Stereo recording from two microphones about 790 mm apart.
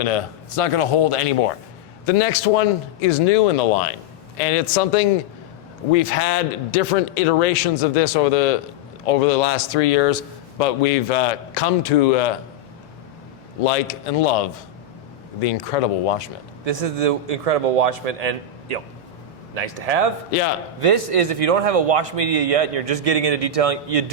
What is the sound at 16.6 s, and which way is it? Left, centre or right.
A man's voice, right.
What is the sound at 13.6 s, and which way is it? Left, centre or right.
Speech, left.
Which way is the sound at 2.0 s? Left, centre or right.
Left.